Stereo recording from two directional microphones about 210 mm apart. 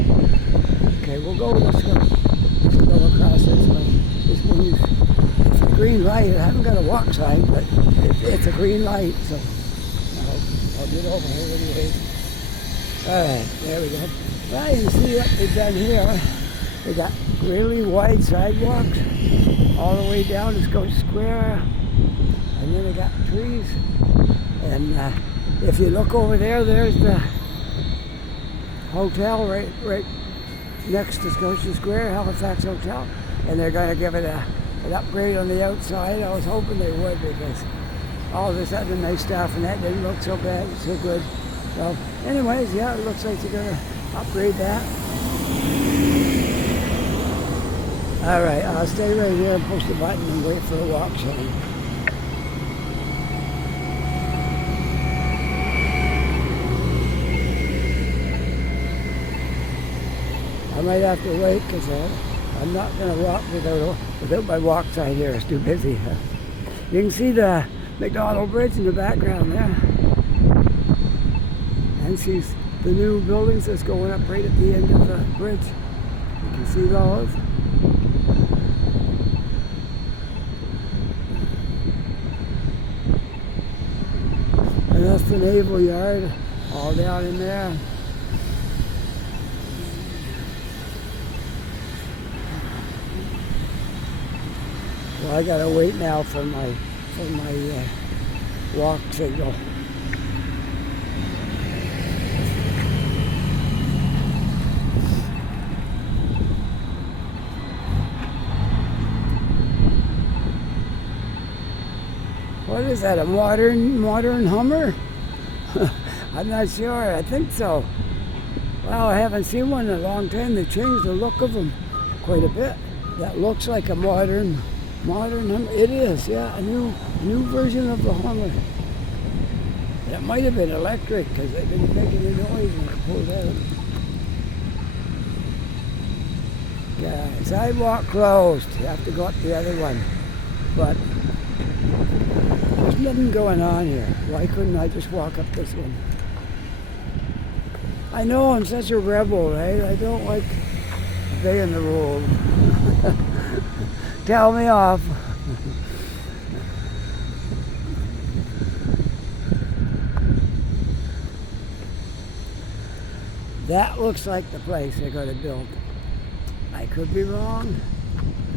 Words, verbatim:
Okay, we'll go. Let's go. Let's go across this way. This means it's a green light. I haven't got a walk sign, but it, it's a green light, so I'll, I'll get over here anyways. Alright, there we go. Well, you can see what they've done here. They got really wide sidewalks all the way down to Scotia Square, and then they got trees. And uh, if you look over there, there's the hotel right right next to Scotia Square, Halifax Hotel, and they're going to give it a, an upgrade on the outside. I was hoping they would, because all of this other nice stuff and that didn't look so bad, so good. So anyways, yeah, it looks like they're going to upgrade that. Alright, I'll stay right here and push the button and wait for a walk sign. I might have to wait, because uh, I'm not going to walk without, without my walk sign here. It's too busy. Uh, you can see the McDonald Bridge in the background there. And see the new buildings that's going up right at the end of the bridge. You can see those. And that's the Naval Yard, all down in there. Well, I gotta wait now for my for my uh, walk signal. What is that, a modern modern Hummer? I'm not sure, I think so. Well, I haven't seen one in a long time. They changed the look of them quite a bit. That looks like a modern, modern Hummer. It is, yeah, a new, new version of the Hummer. And it might have been electric, because they've been making the noise when it pulled out. Yeah, sidewalk closed. You have to go up the other one. But there's nothing going on here. Why couldn't I just walk up this one? I know I'm such a rebel, right? I don't like obeying the rules. Tell me off. That looks like the place they're going to build. I could be wrong.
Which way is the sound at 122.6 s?
20° left (ahead or behind).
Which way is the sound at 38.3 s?
10° left (ahead or behind).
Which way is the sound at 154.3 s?
5° left (ahead or behind).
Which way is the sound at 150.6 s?
55° left (ahead or behind).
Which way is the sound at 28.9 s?
15° left (ahead or behind).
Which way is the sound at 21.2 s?
5° left (ahead or behind).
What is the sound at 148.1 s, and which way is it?
Speech, 20° left (ahead or behind).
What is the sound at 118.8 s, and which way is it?
Speech, 10° left (ahead or behind).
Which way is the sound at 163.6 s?
30° left (ahead or behind).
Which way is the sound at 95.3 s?
25° left (ahead or behind).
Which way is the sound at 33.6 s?
15° left (ahead or behind).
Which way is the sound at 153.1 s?
10° left (ahead or behind).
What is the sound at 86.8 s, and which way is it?
Speech, centre (ahead or behind).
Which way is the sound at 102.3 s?
45° left (ahead or behind).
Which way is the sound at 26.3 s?
5° left (ahead or behind).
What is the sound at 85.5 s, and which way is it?
Speech, 15° left (ahead or behind).